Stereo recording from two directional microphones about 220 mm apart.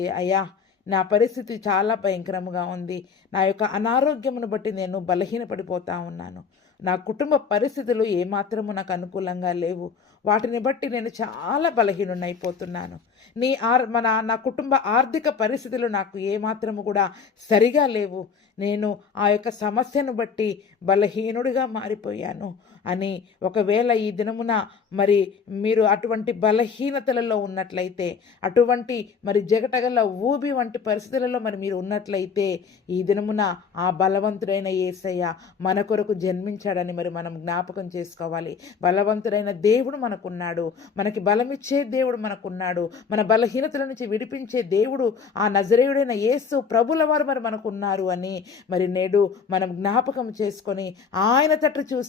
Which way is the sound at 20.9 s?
20° left (ahead or behind).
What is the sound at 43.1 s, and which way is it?
A woman's voice, 15° left (ahead or behind).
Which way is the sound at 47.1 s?
15° left (ahead or behind).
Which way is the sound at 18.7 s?
20° left (ahead or behind).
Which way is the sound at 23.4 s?
25° left (ahead or behind).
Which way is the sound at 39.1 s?
15° left (ahead or behind).